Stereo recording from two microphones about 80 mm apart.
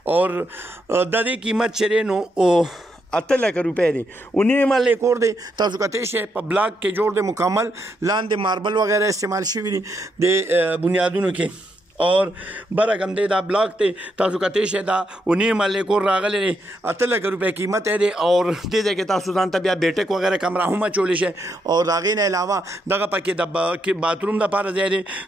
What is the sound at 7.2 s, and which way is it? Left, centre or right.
Speech, right.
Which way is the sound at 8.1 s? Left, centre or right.
Right.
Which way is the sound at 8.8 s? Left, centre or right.
Right.